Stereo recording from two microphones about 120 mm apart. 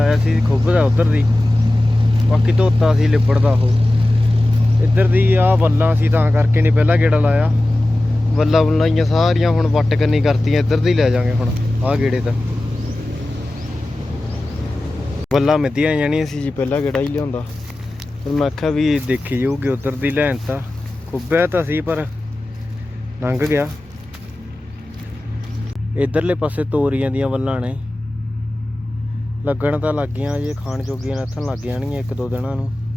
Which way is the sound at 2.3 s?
10° right (ahead or behind).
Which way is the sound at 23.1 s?
20° right (ahead or behind).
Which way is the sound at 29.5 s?
15° right (ahead or behind).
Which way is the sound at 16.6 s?
15° left (ahead or behind).